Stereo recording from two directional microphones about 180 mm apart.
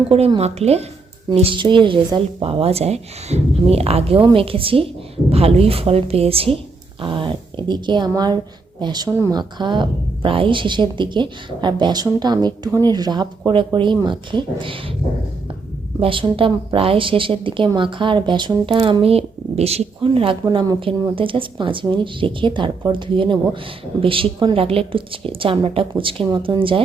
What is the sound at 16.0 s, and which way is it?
A woman's voice, 30° right (ahead or behind).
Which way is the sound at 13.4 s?
25° right (ahead or behind).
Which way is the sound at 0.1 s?
35° right (ahead or behind).